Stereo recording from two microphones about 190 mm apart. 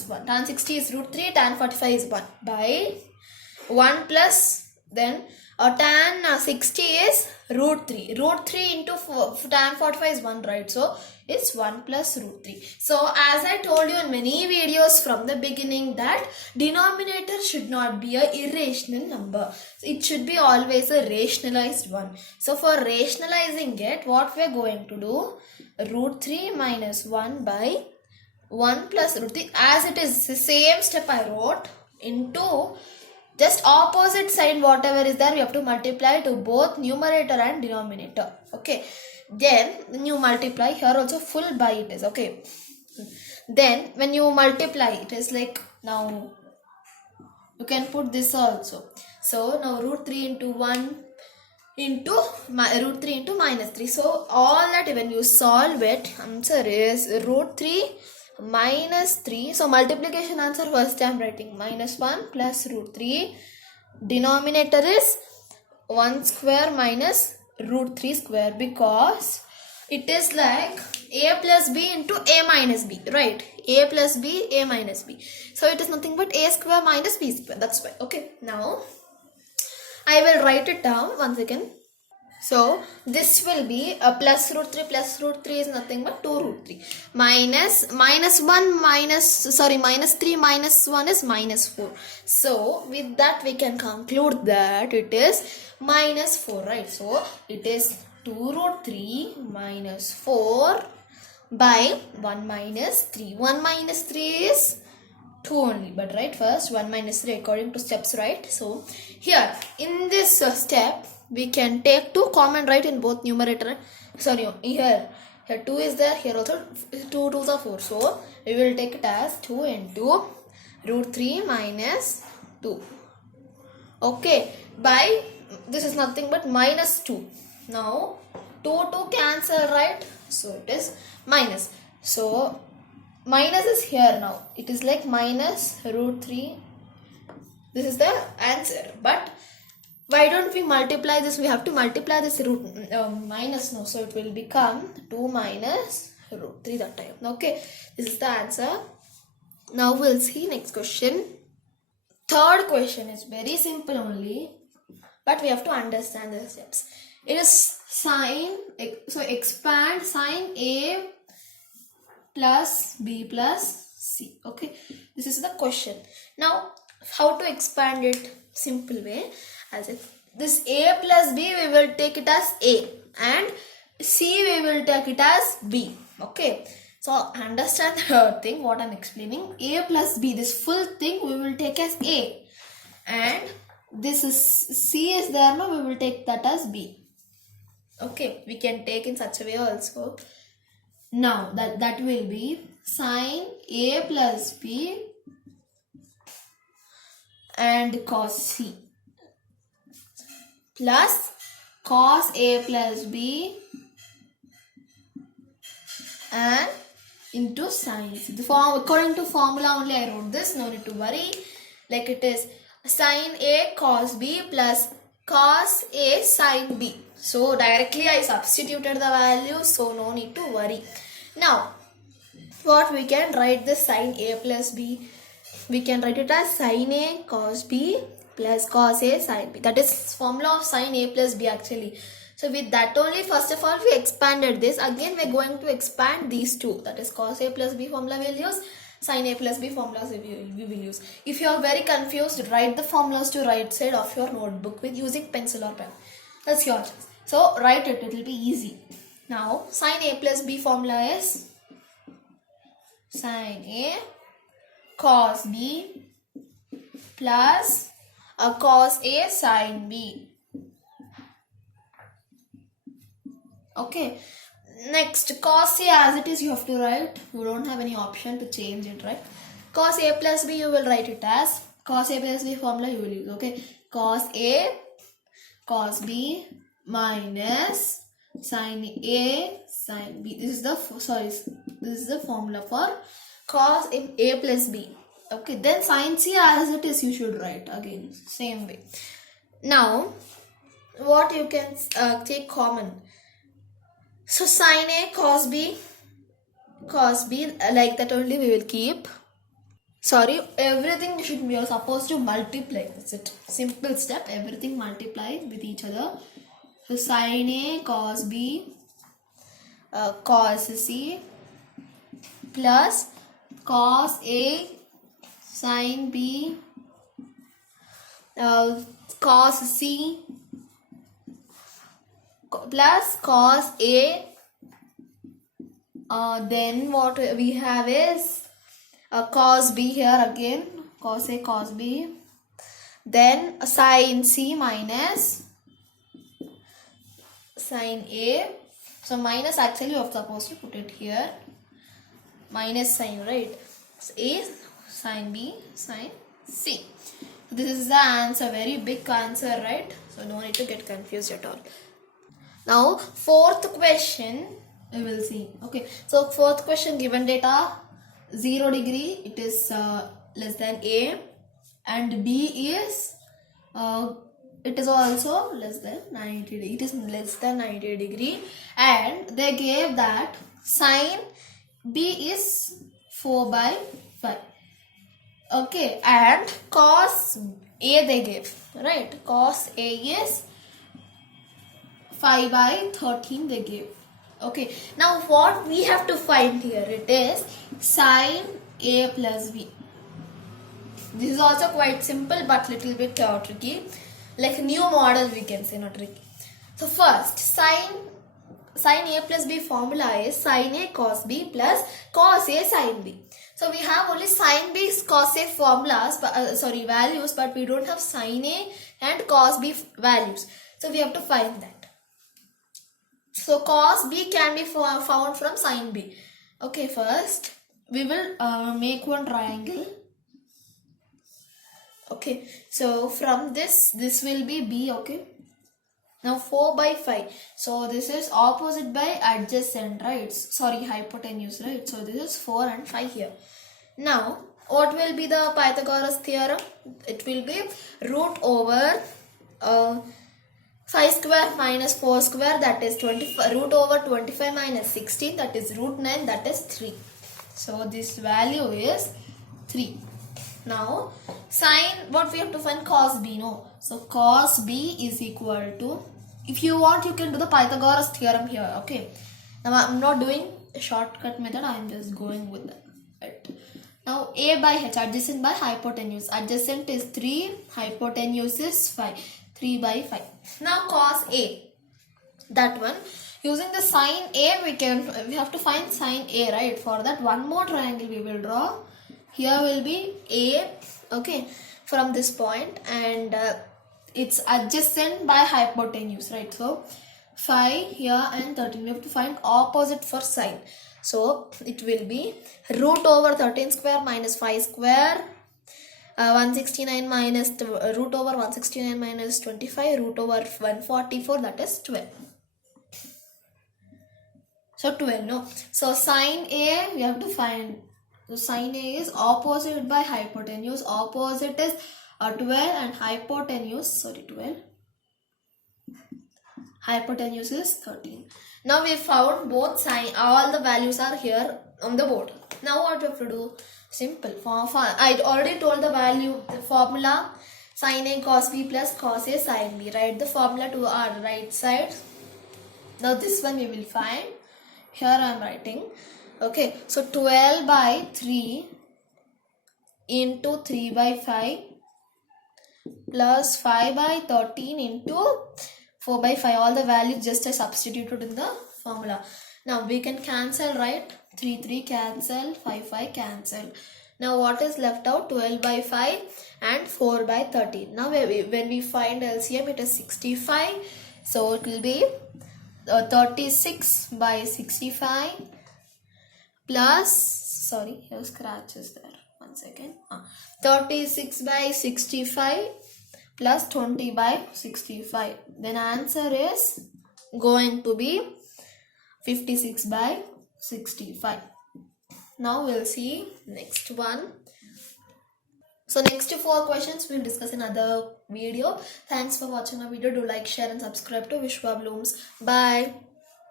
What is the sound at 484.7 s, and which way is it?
A woman's voice, 45° left (ahead or behind).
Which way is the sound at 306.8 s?
40° left (ahead or behind).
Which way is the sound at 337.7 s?
55° left (ahead or behind).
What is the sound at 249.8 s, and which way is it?
A woman's voice, 60° left (ahead or behind).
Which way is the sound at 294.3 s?
55° left (ahead or behind).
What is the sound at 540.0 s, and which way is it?
A woman's voice, 55° left (ahead or behind).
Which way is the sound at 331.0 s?
35° left (ahead or behind).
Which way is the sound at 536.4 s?
55° left (ahead or behind).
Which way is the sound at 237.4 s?
60° left (ahead or behind).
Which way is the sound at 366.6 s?
50° left (ahead or behind).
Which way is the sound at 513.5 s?
40° left (ahead or behind).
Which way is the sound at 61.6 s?
45° left (ahead or behind).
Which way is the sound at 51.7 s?
55° left (ahead or behind).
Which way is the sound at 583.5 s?
50° left (ahead or behind).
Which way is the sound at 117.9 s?
50° left (ahead or behind).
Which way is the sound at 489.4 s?
50° left (ahead or behind).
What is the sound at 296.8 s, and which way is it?
A woman's voice, 55° left (ahead or behind).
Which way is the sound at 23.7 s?
55° left (ahead or behind).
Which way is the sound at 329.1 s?
50° left (ahead or behind).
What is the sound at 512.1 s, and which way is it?
A woman's voice, 25° left (ahead or behind).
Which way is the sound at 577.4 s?
60° left (ahead or behind).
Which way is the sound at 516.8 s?
25° left (ahead or behind).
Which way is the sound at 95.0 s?
55° left (ahead or behind).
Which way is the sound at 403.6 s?
55° left (ahead or behind).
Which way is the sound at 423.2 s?
55° left (ahead or behind).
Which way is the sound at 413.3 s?
55° left (ahead or behind).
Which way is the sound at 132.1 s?
45° left (ahead or behind).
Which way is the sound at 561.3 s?
45° left (ahead or behind).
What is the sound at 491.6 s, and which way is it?
A woman's voice, 55° left (ahead or behind).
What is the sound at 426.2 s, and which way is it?
A woman's voice, 55° left (ahead or behind).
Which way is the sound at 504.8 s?
55° left (ahead or behind).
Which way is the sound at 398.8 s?
55° left (ahead or behind).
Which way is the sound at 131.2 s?
60° left (ahead or behind).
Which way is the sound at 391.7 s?
60° left (ahead or behind).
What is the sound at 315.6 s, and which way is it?
A woman's voice, 45° left (ahead or behind).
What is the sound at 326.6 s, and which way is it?
A woman's voice, 50° left (ahead or behind).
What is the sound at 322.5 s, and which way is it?
A woman's voice, 45° left (ahead or behind).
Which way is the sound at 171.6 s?
60° left (ahead or behind).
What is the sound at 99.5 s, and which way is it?
A woman's voice, 45° left (ahead or behind).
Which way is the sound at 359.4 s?
45° left (ahead or behind).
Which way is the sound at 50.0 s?
60° left (ahead or behind).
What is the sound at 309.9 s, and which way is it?
A woman's voice, 55° left (ahead or behind).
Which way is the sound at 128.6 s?
50° left (ahead or behind).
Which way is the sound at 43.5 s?
55° left (ahead or behind).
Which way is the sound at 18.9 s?
75° left (ahead or behind).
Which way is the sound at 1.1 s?
55° left (ahead or behind).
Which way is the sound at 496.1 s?
55° left (ahead or behind).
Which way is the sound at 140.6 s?
60° left (ahead or behind).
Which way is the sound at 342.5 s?
50° left (ahead or behind).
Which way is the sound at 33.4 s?
50° left (ahead or behind).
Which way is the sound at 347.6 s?
50° left (ahead or behind).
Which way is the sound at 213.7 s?
55° left (ahead or behind).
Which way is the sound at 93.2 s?
55° left (ahead or behind).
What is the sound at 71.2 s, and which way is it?
A woman's voice, 55° left (ahead or behind).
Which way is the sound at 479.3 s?
25° left (ahead or behind).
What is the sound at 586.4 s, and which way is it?
A woman's voice, 55° left (ahead or behind).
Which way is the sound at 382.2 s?
25° left (ahead or behind).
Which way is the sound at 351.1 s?
55° left (ahead or behind).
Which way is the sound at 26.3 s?
50° left (ahead or behind).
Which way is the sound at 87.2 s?
60° left (ahead or behind).